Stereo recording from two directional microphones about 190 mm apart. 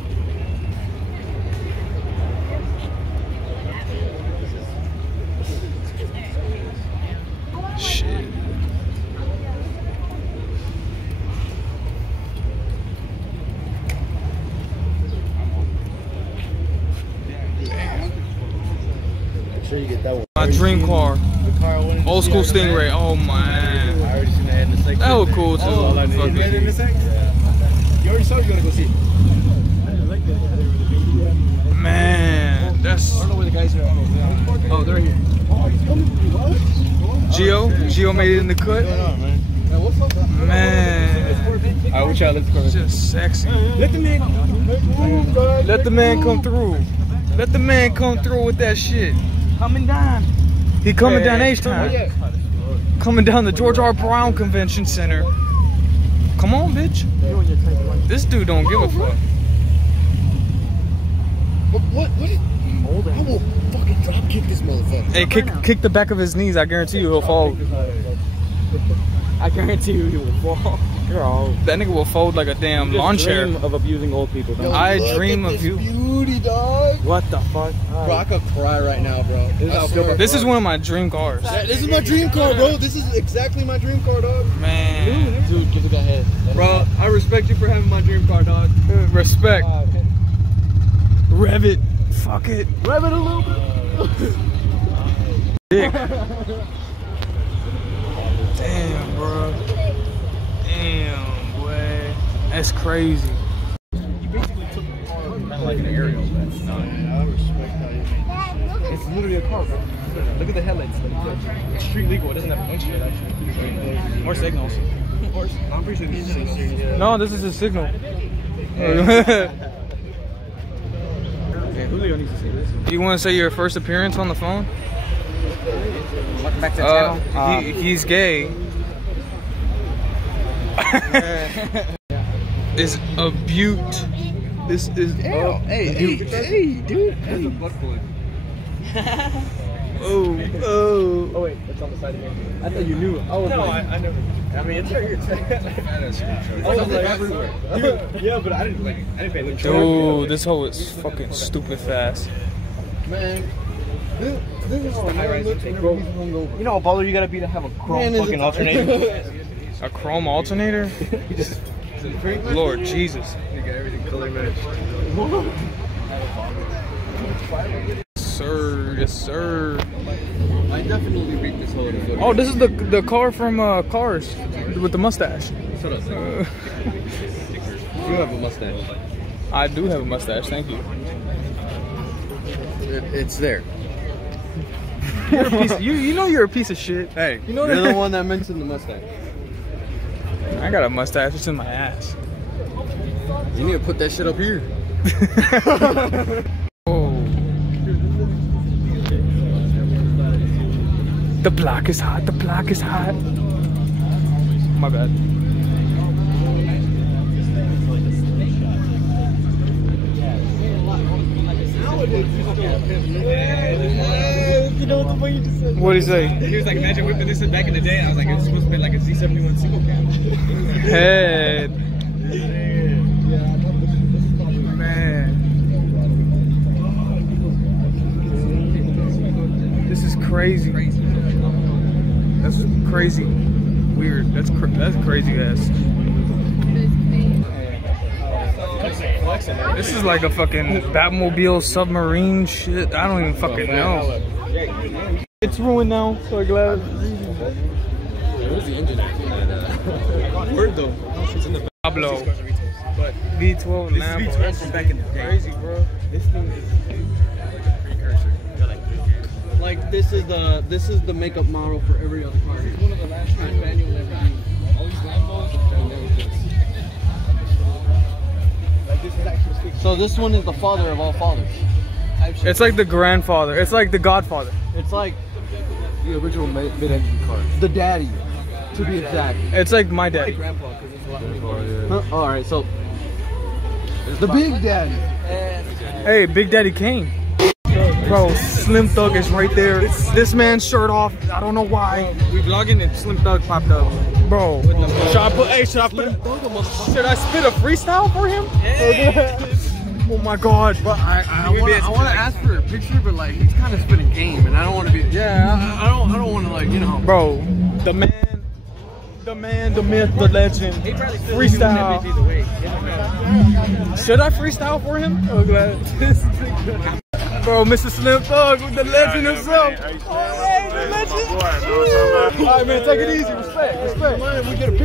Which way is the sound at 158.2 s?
40° left (ahead or behind).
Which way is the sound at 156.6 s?
15° left (ahead or behind).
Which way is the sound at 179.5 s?
20° left (ahead or behind).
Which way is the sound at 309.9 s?
10° left (ahead or behind).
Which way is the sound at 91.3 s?
30° left (ahead or behind).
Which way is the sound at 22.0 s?
Centre (ahead or behind).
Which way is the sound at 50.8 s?
10° left (ahead or behind).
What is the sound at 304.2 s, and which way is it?
Speech, 10° left (ahead or behind).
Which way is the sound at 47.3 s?
Centre (ahead or behind).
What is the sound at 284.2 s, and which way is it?
Speech, 25° left (ahead or behind).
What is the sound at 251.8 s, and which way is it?
Speech, 5° left (ahead or behind).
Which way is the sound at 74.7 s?
5° right (ahead or behind).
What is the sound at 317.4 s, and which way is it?
Speech, 15° left (ahead or behind).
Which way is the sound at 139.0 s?
40° left (ahead or behind).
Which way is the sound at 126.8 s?
5° left (ahead or behind).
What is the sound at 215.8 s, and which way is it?
Speech, 5° left (ahead or behind).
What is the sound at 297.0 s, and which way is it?
Speech, centre (ahead or behind).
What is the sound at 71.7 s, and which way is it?
Speech, centre (ahead or behind).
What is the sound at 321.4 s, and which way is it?
Speech, 10° right (ahead or behind).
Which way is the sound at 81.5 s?
40° left (ahead or behind).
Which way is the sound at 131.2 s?
15° right (ahead or behind).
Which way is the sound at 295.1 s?
30° left (ahead or behind).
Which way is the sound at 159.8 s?
5° left (ahead or behind).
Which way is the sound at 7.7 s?
Centre (ahead or behind).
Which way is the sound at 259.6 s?
50° left (ahead or behind).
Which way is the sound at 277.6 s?
20° left (ahead or behind).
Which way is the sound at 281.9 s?
15° left (ahead or behind).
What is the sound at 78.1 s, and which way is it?
Speech, 40° left (ahead or behind).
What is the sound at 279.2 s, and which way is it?
Speech, 20° left (ahead or behind).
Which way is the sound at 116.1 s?
55° left (ahead or behind).